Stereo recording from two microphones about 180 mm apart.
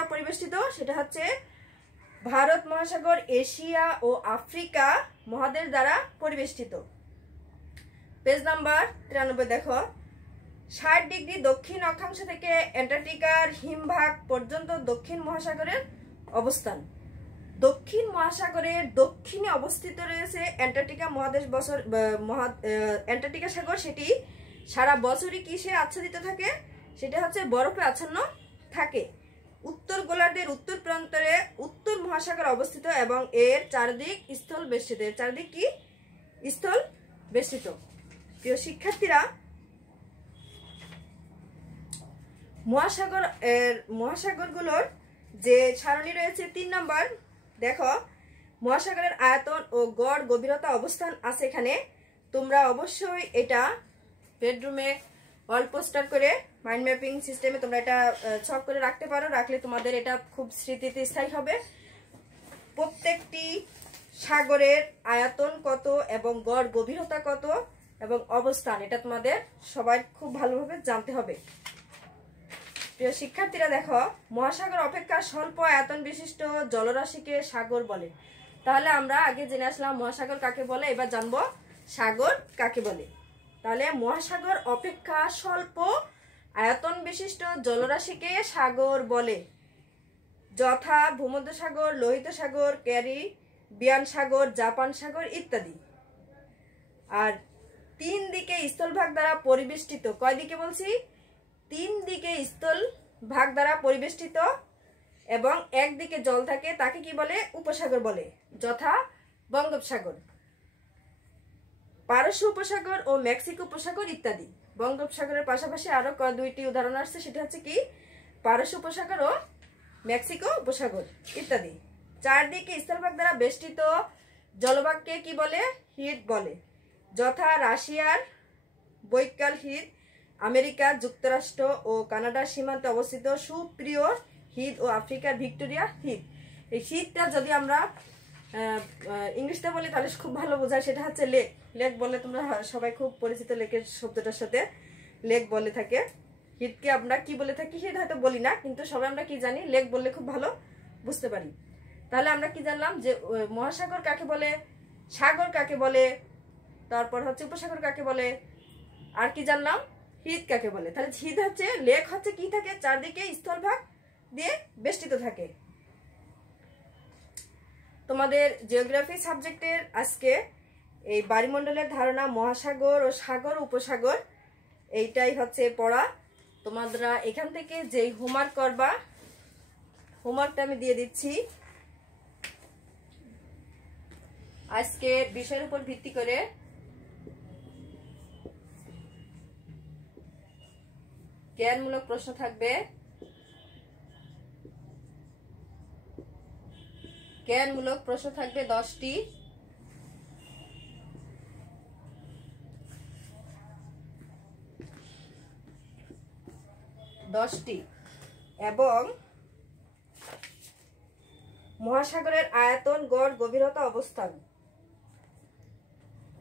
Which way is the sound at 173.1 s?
10° right (ahead or behind).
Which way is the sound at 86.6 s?
5° right (ahead or behind).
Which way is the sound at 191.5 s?
10° right (ahead or behind).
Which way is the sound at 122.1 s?
5° right (ahead or behind).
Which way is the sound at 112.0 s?
5° right (ahead or behind).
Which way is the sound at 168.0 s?
5° right (ahead or behind).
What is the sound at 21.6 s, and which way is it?
Speech, centre (ahead or behind).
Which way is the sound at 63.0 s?
5° right (ahead or behind).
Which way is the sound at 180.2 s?
5° right (ahead or behind).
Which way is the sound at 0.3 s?
10° right (ahead or behind).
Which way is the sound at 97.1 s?
5° right (ahead or behind).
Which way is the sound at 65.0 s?
5° right (ahead or behind).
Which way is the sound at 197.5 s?
10° right (ahead or behind).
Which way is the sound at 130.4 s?
5° right (ahead or behind).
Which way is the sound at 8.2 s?
5° right (ahead or behind).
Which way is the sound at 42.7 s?
5° right (ahead or behind).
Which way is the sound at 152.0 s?
5° right (ahead or behind).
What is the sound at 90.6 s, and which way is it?
A woman's voice, 5° right (ahead or behind).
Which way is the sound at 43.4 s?
5° right (ahead or behind).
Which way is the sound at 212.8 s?
15° right (ahead or behind).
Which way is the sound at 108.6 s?
5° right (ahead or behind).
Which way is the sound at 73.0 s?
5° right (ahead or behind).